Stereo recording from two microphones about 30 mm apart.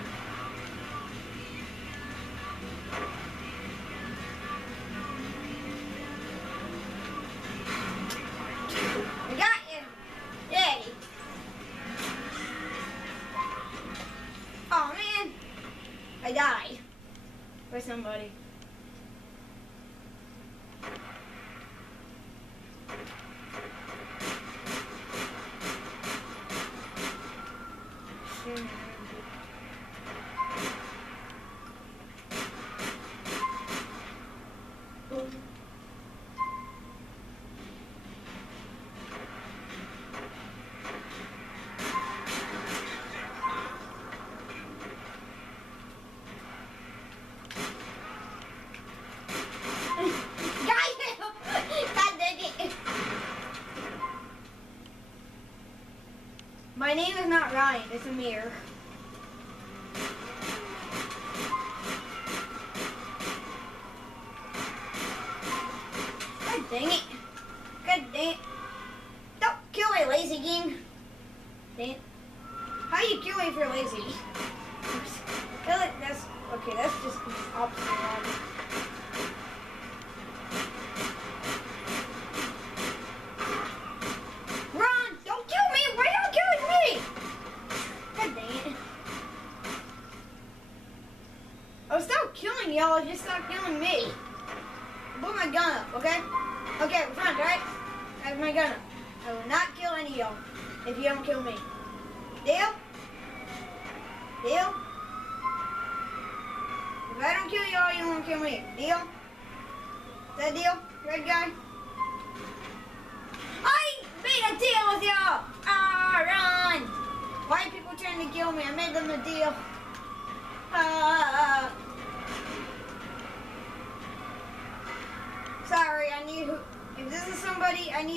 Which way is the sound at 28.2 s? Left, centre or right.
Centre.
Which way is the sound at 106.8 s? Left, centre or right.
Centre.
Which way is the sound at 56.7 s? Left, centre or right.
Centre.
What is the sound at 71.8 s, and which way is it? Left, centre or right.
A woman's voice, centre.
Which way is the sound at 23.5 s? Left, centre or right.
Centre.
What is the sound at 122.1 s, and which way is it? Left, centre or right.
Vehicle, centre.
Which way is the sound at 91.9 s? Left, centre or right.
Centre.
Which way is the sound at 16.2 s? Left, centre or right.
Centre.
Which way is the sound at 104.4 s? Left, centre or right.
Centre.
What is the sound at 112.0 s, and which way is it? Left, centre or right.
Train, centre.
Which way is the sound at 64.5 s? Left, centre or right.
Centre.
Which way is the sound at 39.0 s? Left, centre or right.
Centre.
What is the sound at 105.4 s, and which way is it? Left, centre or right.
Emergency vehicle, centre.